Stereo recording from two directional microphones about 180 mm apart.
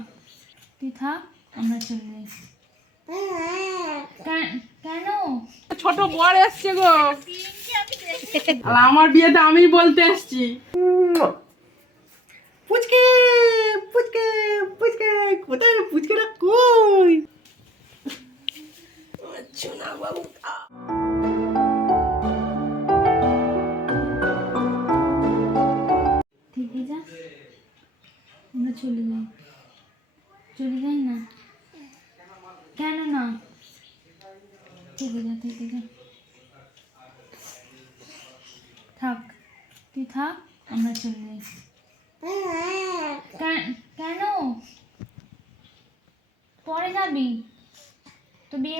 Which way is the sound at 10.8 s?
10° right (ahead or behind).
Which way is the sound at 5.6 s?
Centre (ahead or behind).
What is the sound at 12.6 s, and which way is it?
Speech, 35° right (ahead or behind).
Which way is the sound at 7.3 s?
65° right (ahead or behind).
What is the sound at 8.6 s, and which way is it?
Speech, 15° left (ahead or behind).